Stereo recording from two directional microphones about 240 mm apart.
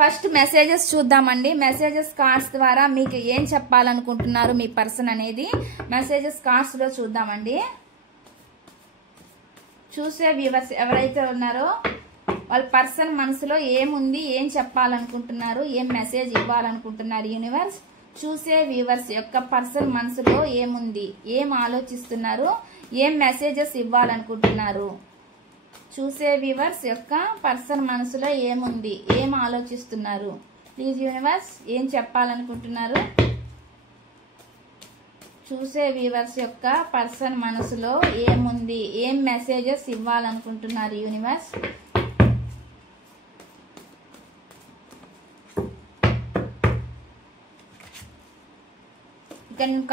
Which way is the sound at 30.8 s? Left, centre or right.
Right.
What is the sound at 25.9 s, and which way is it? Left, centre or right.
A woman's voice, right.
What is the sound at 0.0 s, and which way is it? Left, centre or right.
A woman's voice, right.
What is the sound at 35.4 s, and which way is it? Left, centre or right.
A woman's voice, right.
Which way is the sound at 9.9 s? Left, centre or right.
Right.